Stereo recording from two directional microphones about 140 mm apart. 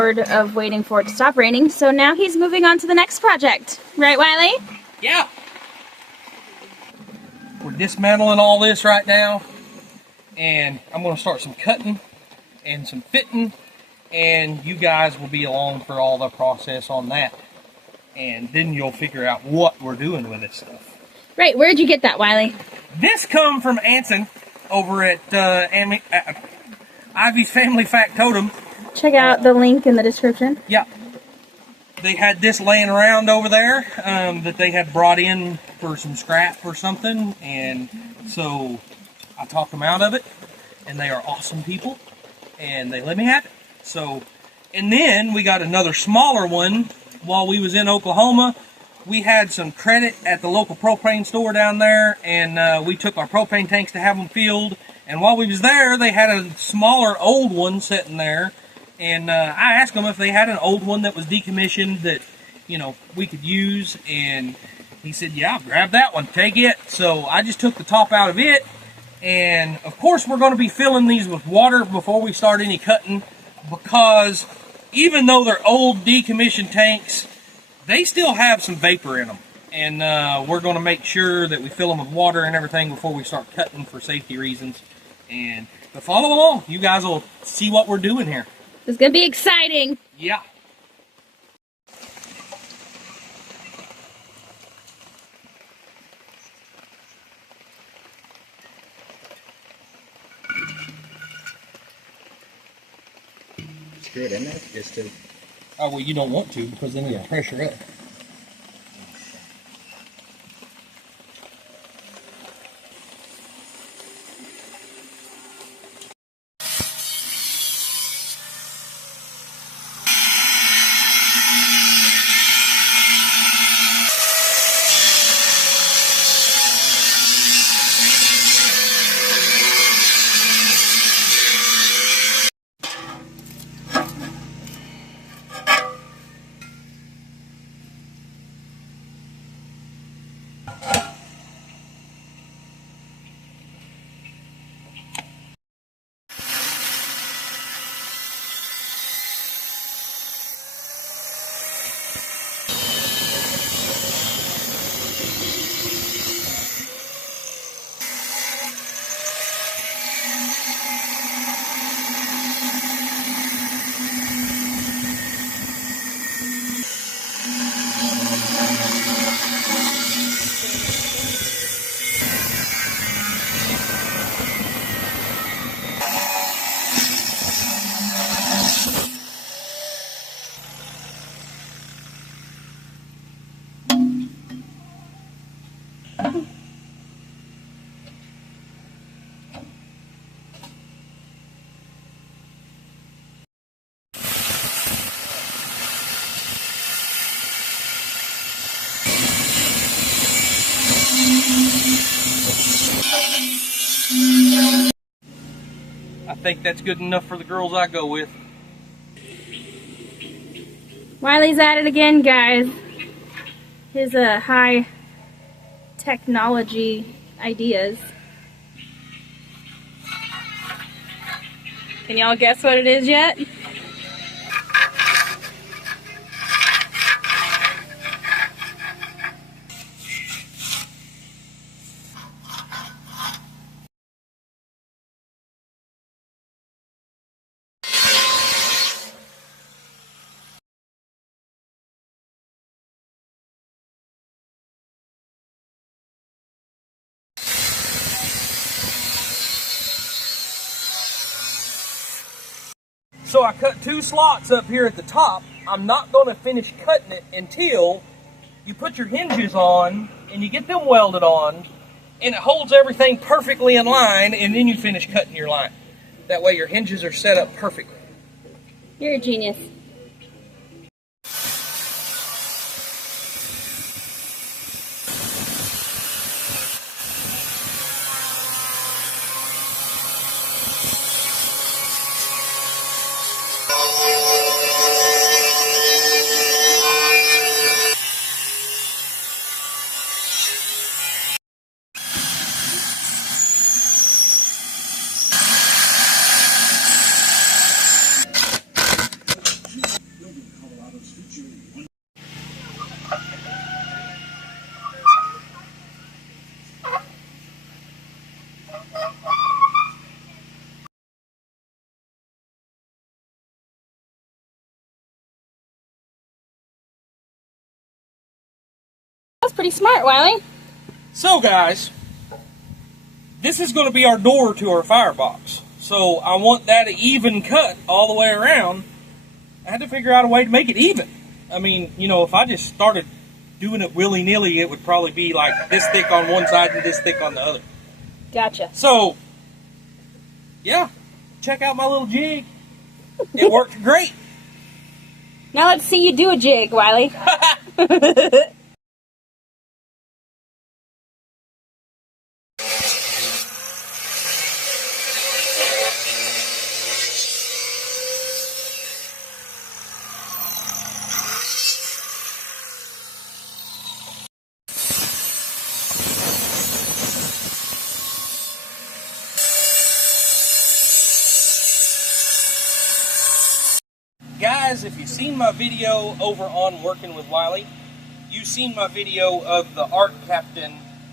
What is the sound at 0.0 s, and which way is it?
Speech, 5° right (ahead or behind).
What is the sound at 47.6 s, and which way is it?
A man's voice, 20° right (ahead or behind).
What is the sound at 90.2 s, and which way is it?
Speech, 10° right (ahead or behind).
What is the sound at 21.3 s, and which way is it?
Speech, centre (ahead or behind).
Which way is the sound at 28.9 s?
10° left (ahead or behind).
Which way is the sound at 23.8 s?
15° right (ahead or behind).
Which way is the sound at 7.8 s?
25° right (ahead or behind).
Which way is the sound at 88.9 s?
5° left (ahead or behind).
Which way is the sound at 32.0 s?
15° right (ahead or behind).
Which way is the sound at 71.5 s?
10° right (ahead or behind).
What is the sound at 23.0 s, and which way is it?
A man's voice, 15° right (ahead or behind).